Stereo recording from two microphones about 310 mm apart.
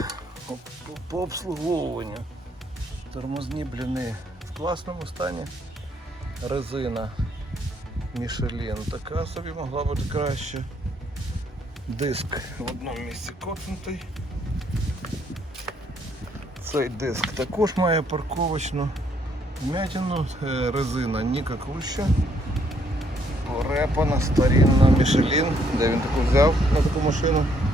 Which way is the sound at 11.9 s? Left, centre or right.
Centre.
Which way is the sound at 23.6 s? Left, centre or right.
Centre.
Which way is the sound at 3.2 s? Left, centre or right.
Centre.